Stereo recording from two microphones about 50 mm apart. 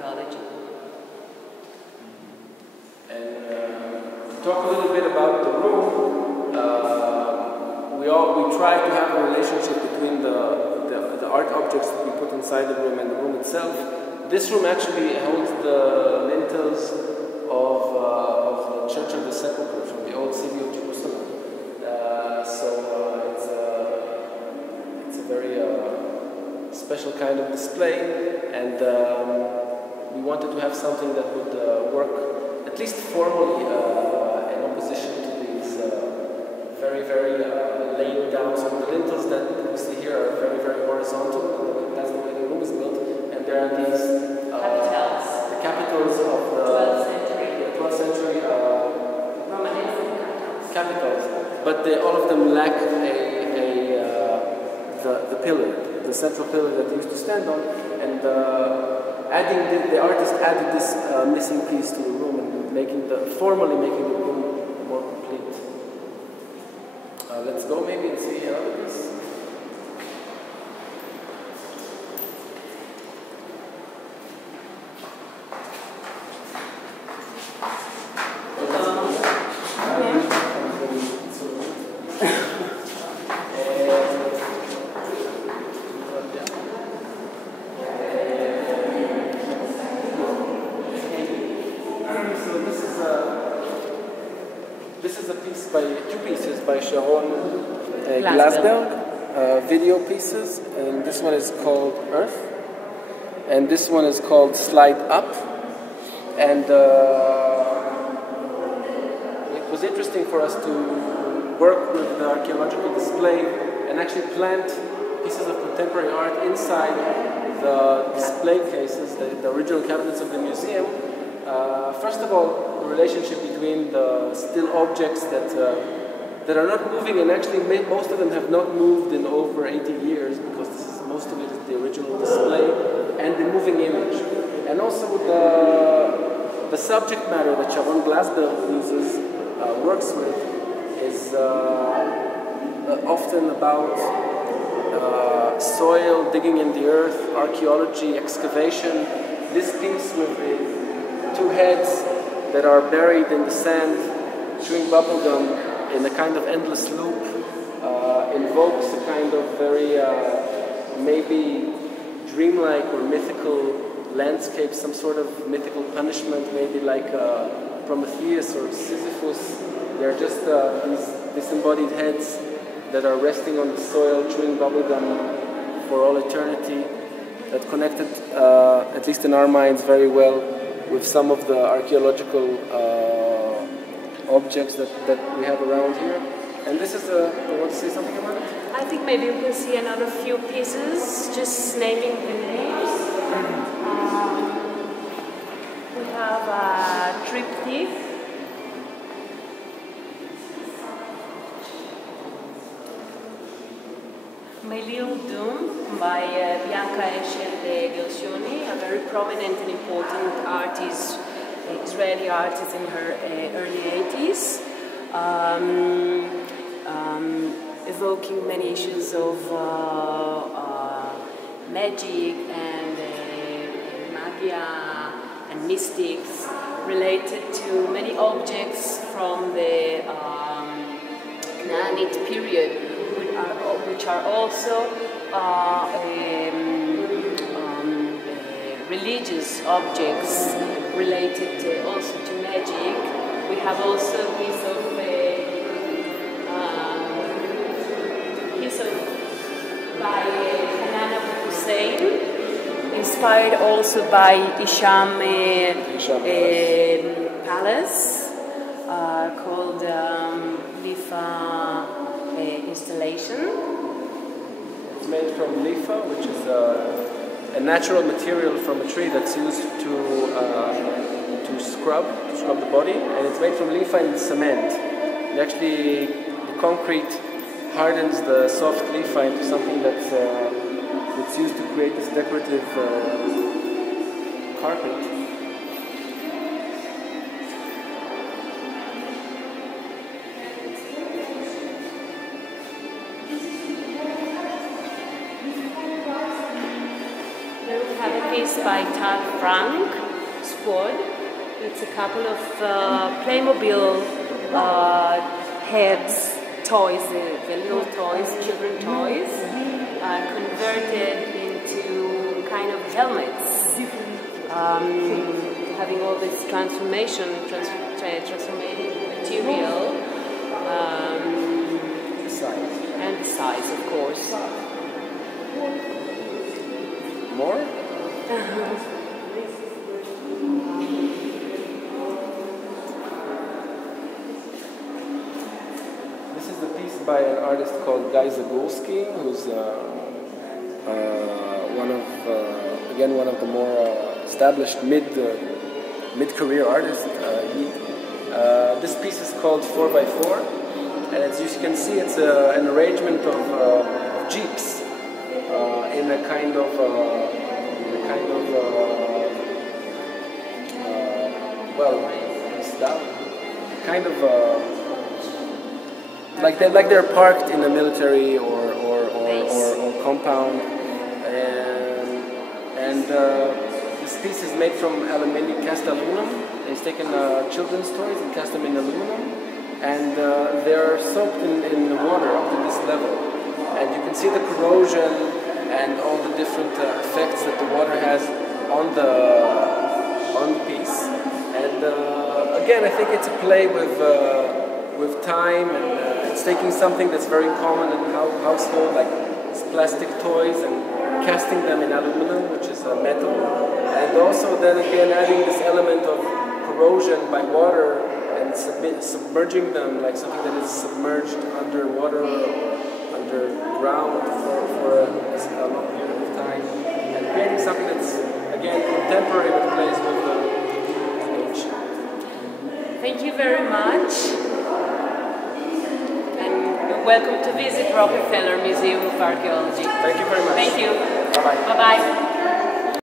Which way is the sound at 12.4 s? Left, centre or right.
Left.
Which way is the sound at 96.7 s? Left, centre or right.
Right.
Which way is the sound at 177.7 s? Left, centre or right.
Right.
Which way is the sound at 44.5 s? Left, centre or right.
Right.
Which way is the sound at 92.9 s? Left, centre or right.
Left.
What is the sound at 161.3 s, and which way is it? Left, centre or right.
A man's voice, centre.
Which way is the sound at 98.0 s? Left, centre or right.
Right.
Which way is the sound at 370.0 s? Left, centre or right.
Right.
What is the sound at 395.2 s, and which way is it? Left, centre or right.
A man's voice, centre.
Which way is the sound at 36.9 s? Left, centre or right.
Centre.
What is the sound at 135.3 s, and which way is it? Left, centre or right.
A man's voice, centre.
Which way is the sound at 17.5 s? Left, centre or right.
Centre.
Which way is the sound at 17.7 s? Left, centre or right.
Centre.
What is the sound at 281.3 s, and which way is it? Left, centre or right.
Speech, right.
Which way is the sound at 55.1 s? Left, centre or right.
Right.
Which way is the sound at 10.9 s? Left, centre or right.
Left.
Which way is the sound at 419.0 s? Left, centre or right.
Centre.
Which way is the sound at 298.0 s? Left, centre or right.
Centre.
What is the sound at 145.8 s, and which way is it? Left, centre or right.
Speech, centre.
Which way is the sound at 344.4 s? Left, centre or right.
Right.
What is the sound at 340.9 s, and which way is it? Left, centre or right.
Music, right.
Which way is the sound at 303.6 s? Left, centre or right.
Right.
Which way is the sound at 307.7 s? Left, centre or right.
Right.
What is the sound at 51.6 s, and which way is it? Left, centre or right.
A man's voice, centre.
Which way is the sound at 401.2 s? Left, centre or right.
Right.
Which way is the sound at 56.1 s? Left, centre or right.
Right.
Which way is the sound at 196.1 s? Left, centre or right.
Left.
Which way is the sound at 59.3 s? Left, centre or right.
Right.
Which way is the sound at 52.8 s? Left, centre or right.
Centre.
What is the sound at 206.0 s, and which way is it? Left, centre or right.
Speech, centre.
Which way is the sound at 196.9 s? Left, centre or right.
Centre.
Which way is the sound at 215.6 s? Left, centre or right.
Left.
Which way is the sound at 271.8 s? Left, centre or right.
Centre.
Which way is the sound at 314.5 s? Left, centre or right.
Right.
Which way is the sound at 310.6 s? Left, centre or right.
Right.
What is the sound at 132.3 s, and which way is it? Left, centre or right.
A man's voice, centre.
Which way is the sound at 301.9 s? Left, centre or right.
Centre.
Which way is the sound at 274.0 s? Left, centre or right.
Centre.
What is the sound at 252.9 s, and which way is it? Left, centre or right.
A woman's voice, left.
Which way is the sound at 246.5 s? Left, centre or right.
Centre.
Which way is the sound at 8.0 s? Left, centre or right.
Left.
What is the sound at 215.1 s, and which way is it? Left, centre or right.
A woman's voice, left.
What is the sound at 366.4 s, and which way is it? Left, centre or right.
Speech, right.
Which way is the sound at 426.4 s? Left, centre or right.
Centre.